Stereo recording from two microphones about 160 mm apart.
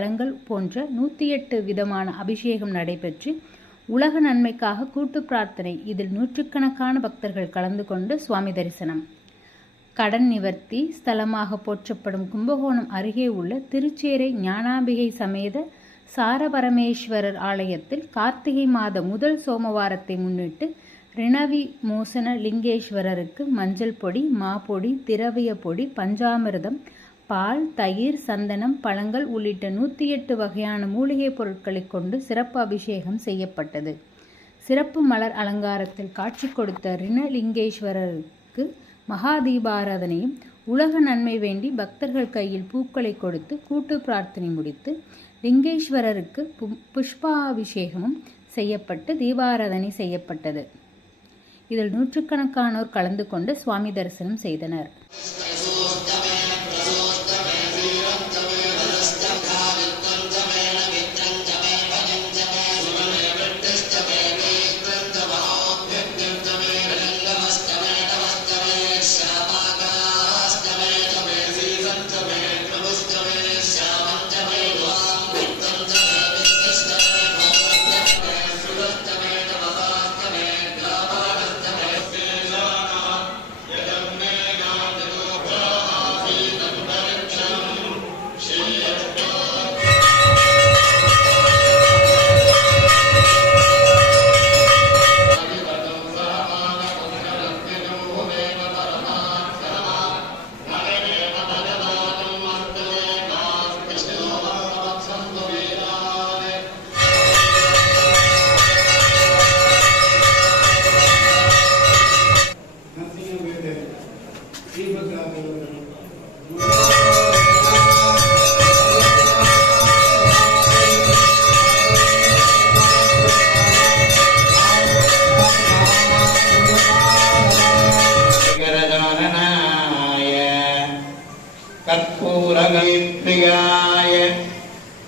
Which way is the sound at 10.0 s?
5° left (ahead or behind).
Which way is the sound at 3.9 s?
10° left (ahead or behind).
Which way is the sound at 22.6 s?
10° left (ahead or behind).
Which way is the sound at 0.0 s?
10° left (ahead or behind).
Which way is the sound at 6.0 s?
10° left (ahead or behind).